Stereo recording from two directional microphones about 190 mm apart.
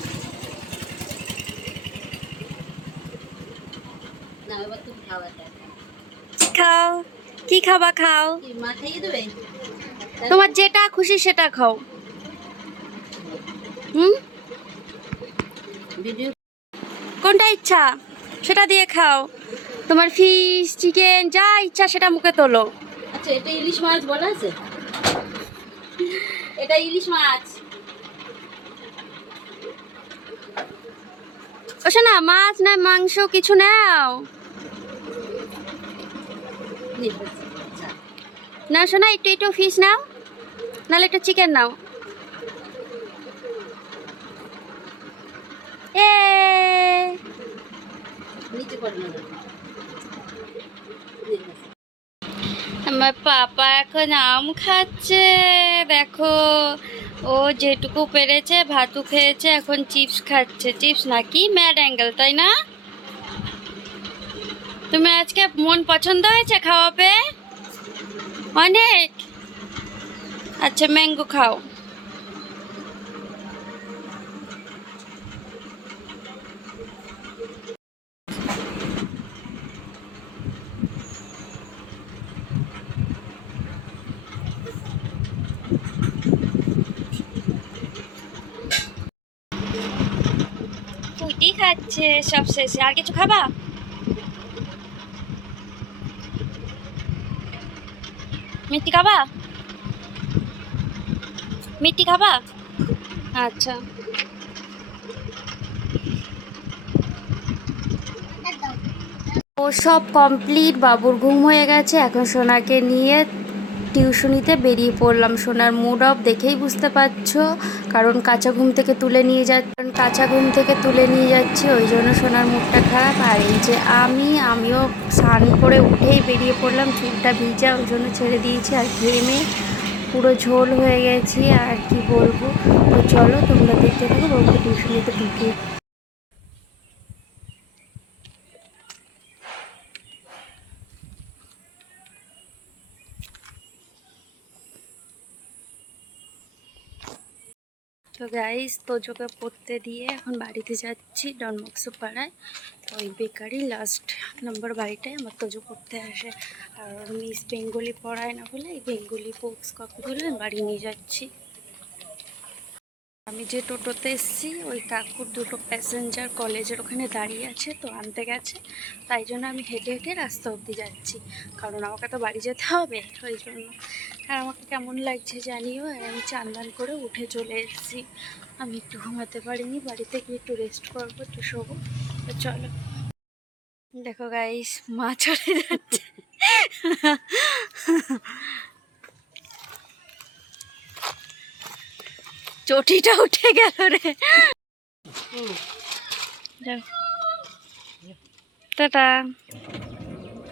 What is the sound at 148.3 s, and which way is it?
Speech, 5° left (ahead or behind).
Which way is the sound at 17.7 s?
15° right (ahead or behind).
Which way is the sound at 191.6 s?
20° right (ahead or behind).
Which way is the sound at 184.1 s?
Centre (ahead or behind).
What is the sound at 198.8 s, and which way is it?
Speech, 10° left (ahead or behind).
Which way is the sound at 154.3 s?
15° right (ahead or behind).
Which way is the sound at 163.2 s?
Centre (ahead or behind).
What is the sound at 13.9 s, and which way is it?
Speech, 10° right (ahead or behind).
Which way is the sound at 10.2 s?
15° right (ahead or behind).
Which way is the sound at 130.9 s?
10° left (ahead or behind).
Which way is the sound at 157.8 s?
Centre (ahead or behind).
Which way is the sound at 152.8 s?
10° right (ahead or behind).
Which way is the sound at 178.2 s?
5° left (ahead or behind).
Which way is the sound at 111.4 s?
20° left (ahead or behind).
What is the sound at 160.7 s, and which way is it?
Speech, 10° left (ahead or behind).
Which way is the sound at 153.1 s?
5° left (ahead or behind).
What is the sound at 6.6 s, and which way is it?
Speech, 20° right (ahead or behind).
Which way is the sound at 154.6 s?
5° right (ahead or behind).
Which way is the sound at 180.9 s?
5° left (ahead or behind).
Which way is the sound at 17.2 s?
15° right (ahead or behind).